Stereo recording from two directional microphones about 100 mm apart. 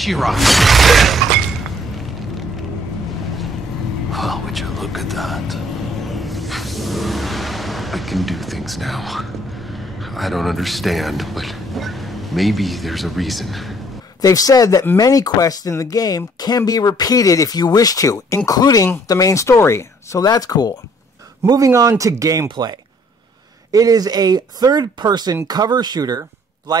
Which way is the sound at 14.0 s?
40° left (ahead or behind).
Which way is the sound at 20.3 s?
40° left (ahead or behind).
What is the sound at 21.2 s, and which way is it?
Speech, 35° right (ahead or behind).